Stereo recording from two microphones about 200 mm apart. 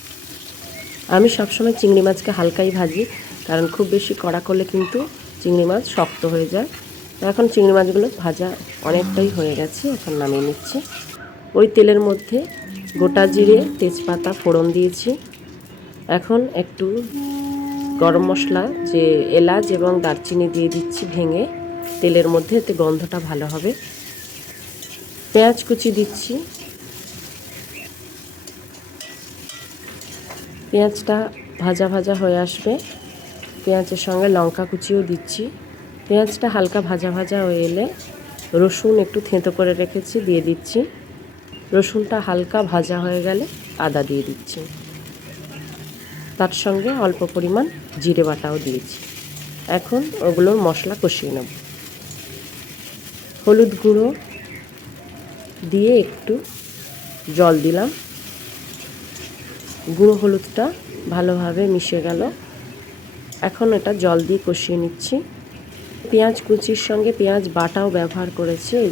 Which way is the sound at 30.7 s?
15° left (ahead or behind).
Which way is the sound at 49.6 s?
15° left (ahead or behind).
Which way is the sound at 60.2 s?
15° left (ahead or behind).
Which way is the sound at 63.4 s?
15° left (ahead or behind).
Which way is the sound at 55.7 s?
15° left (ahead or behind).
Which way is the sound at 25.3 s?
15° left (ahead or behind).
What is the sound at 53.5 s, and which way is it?
Speech, 15° left (ahead or behind).